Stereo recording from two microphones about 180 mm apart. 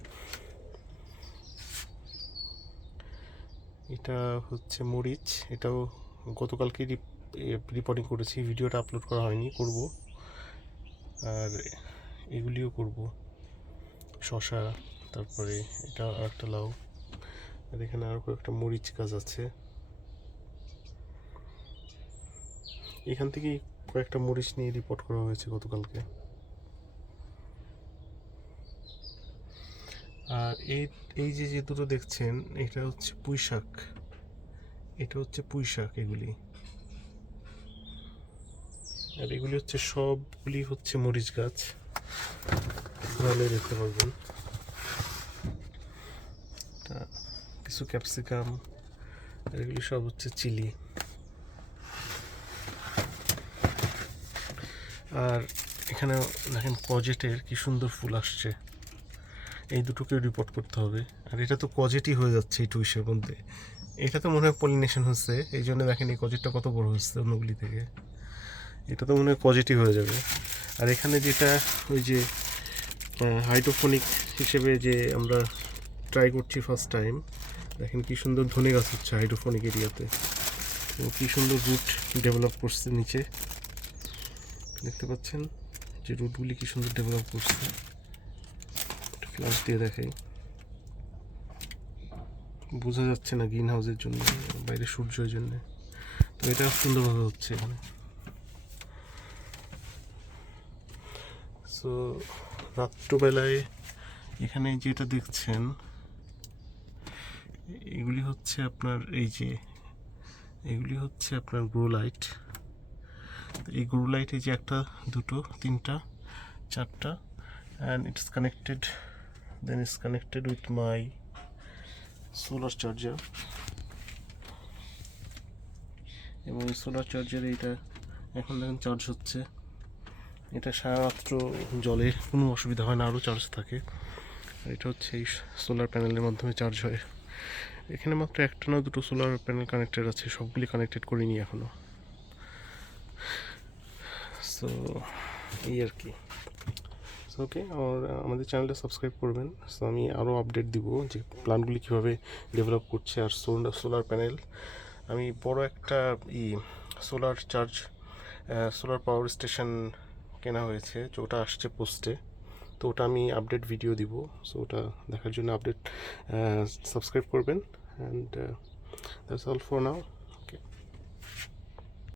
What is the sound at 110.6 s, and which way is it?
Speech, 5° right (ahead or behind).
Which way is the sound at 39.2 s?
10° left (ahead or behind).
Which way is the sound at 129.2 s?
5° left (ahead or behind).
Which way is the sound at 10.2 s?
5° right (ahead or behind).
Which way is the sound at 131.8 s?
Centre (ahead or behind).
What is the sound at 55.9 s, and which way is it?
Speech, 5° right (ahead or behind).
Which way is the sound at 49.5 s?
Centre (ahead or behind).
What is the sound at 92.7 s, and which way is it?
Speech, 5° left (ahead or behind).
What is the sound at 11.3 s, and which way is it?
Speech, centre (ahead or behind).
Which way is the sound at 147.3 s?
Centre (ahead or behind).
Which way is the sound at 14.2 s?
10° right (ahead or behind).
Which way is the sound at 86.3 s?
15° left (ahead or behind).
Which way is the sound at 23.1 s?
10° right (ahead or behind).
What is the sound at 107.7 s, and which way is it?
Speech, 5° right (ahead or behind).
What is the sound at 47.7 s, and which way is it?
Speech, centre (ahead or behind).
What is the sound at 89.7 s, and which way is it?
Speech, 15° left (ahead or behind).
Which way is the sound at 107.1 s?
5° right (ahead or behind).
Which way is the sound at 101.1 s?
10° right (ahead or behind).